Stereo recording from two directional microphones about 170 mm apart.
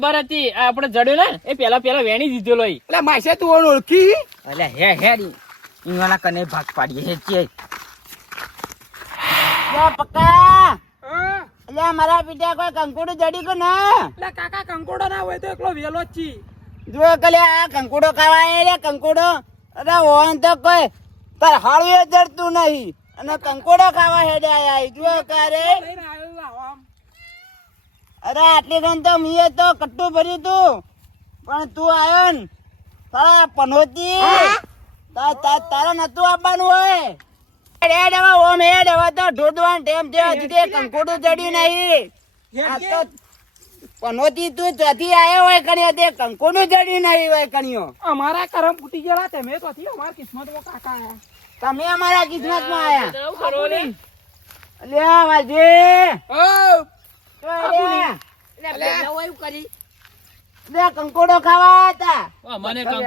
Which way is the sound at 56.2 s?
30° left (ahead or behind).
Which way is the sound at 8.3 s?
10° left (ahead or behind).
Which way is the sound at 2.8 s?
15° left (ahead or behind).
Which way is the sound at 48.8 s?
15° left (ahead or behind).